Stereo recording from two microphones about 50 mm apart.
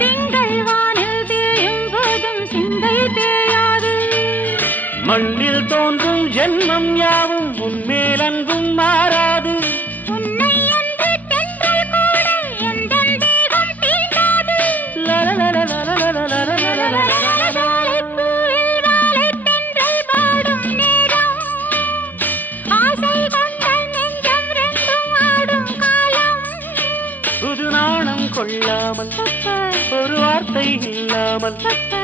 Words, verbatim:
மண்ணில் தோன்றும் ஜென்மம் யாவும் உன்மேல் அன்பும் மாறாது. உன்னை அன்று தென்றல் கூட எந்தன் தேகம் தீண்டாது. வாழைப்பூவில் வாழைத்தென்றல் பாடும் நேரம் ஆசை கொண்ட நெஞ்சம் ரெண்டும் ஆடும் காலம். புது நாணம் கொள்ளாமல் ஒரு வார்த்தை இல்லாமல்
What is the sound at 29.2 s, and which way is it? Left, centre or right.
Music, left.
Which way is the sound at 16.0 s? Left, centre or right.
Left.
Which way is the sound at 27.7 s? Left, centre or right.
Left.